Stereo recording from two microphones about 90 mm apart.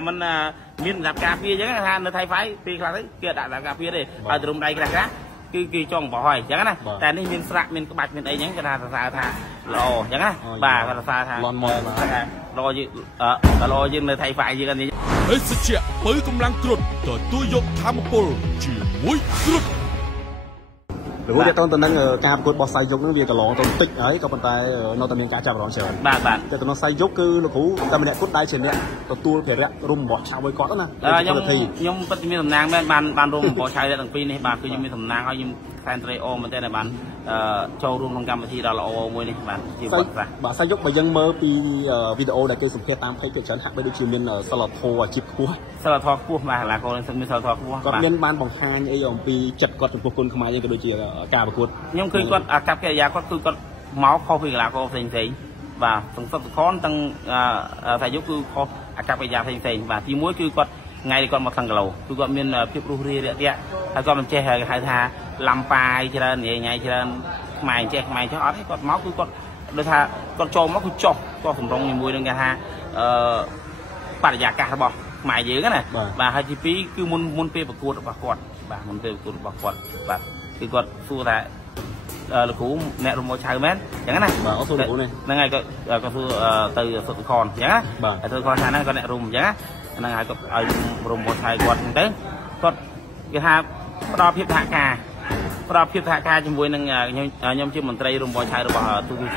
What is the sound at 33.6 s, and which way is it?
A man's voice, 15° right (ahead or behind).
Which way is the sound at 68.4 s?
5° right (ahead or behind).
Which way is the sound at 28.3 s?
55° left (ahead or behind).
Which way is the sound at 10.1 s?
20° right (ahead or behind).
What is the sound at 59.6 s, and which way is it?
A man's voice, 15° right (ahead or behind).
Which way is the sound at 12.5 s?
15° right (ahead or behind).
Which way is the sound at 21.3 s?
35° left (ahead or behind).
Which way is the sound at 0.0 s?
10° right (ahead or behind).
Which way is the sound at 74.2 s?
20° right (ahead or behind).